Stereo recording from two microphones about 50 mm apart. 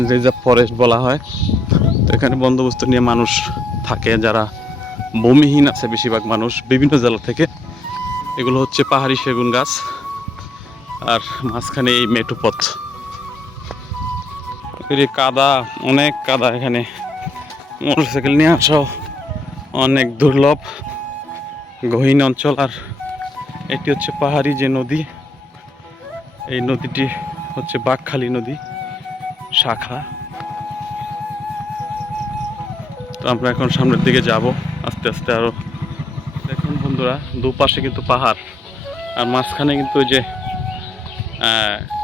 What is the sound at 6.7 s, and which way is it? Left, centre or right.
Speech, right.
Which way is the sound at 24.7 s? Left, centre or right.
Right.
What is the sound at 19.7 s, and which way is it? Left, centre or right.
Speech, right.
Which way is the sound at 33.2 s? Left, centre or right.
Centre.